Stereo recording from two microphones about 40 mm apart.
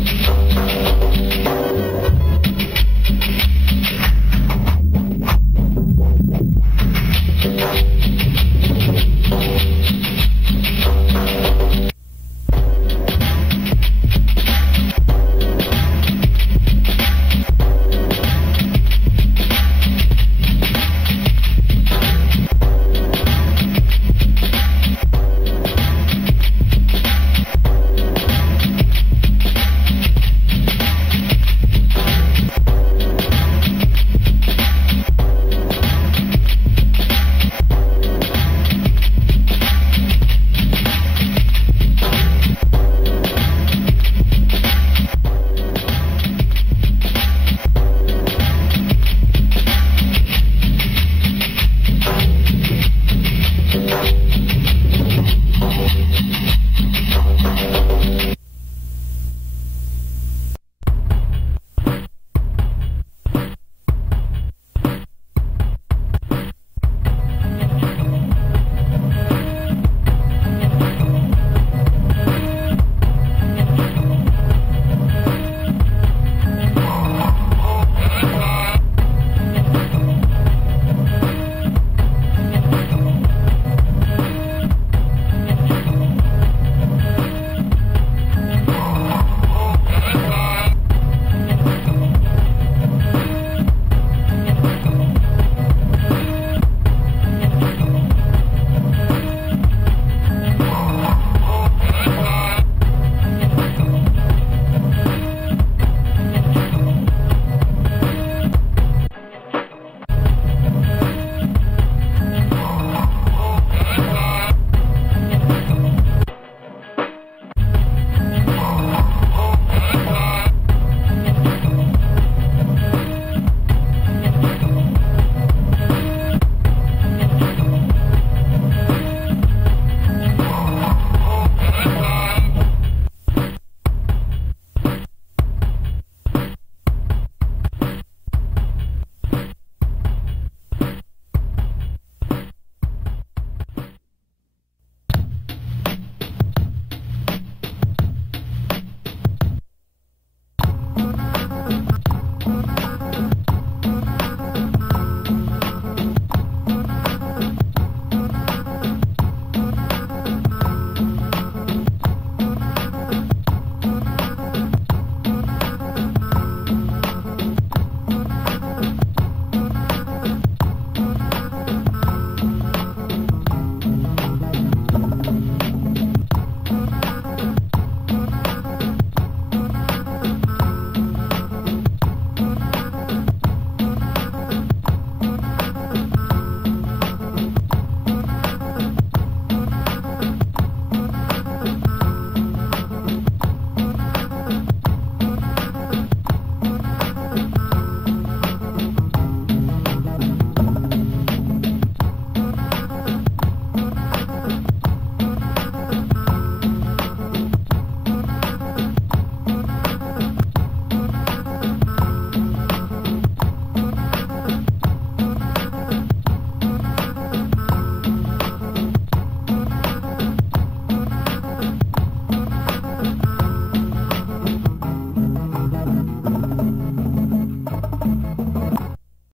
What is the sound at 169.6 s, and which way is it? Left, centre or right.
Music, centre.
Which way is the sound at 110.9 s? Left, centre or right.
Left.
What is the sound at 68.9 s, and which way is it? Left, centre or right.
Music, left.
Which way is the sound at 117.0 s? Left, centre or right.
Left.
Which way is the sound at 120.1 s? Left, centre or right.
Left.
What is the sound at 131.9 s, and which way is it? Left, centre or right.
Music, left.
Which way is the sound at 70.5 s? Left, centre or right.
Left.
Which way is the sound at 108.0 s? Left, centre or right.
Left.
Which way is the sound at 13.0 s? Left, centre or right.
Left.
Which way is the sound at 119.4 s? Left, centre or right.
Left.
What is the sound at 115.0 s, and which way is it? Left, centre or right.
Music, left.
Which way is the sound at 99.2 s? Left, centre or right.
Left.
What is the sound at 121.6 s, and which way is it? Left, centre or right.
Music, left.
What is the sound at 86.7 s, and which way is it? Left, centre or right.
Music, left.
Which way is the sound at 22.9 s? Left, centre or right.
Left.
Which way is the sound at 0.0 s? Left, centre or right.
Left.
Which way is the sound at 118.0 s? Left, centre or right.
Left.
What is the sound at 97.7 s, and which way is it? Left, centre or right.
Music, left.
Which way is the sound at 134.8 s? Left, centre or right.
Left.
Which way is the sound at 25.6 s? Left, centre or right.
Left.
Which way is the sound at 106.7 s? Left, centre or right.
Left.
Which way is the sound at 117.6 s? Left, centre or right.
Centre.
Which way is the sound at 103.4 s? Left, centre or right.
Centre.